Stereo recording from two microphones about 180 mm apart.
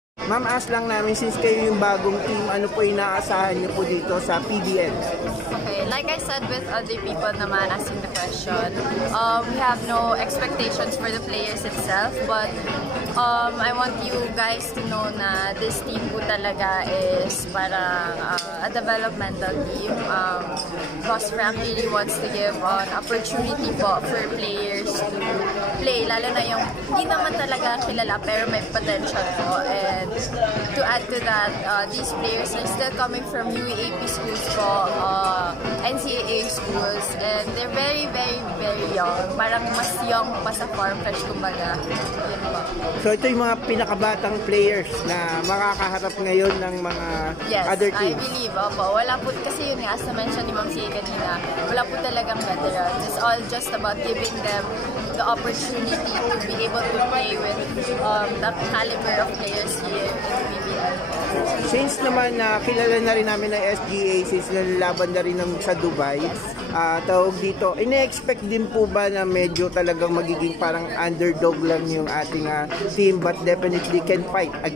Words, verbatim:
Ma'am, ask lang namin, since kayo yung bagong team, ano po inaasahan niyo po dito sa P B N? Okay, like I said with other people naman asking the question, um, we have no expectations for the players itself, but um, I want you guys to know na this team po talaga is parang uh, a developmental team. Um, Boss Frank really wants to give an opportunity po for players to play, lalo na yung hindi naman talaga kilala pero may potential po. And to add to that, uh, these players are still coming from U A A P schools po, uh, N C A A schools, and they're very, very, very young. Parang mas young pa sa Farfetch, kumbaga. Yun po. So ito yung mga pinakabatang players na makakaharap ngayon ng mga yes, other teams? Yes, I believe. Opo. Wala po, kasi yun nga, as na-mention ni Ma'am C A kanina, wala po talagang veterans. It's all just about giving them the opportunity to be able to play with um, the caliber of players here in P B N. Since naman na uh, kilala na rin namin ng S G A, since nalalaban na rin ng, sa Dubai, yes. uh, tawag dito, ina-expect din po ba na medyo talagang magiging parang underdog lang yung ating uh, team, but definitely can fight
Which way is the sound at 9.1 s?
5° left (ahead or behind).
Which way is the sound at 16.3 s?
10° left (ahead or behind).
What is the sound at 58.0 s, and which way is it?
Speech, 10° left (ahead or behind).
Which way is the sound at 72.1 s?
20° left (ahead or behind).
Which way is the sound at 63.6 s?
20° left (ahead or behind).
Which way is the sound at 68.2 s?
20° left (ahead or behind).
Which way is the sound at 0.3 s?
15° left (ahead or behind).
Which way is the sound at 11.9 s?
10° left (ahead or behind).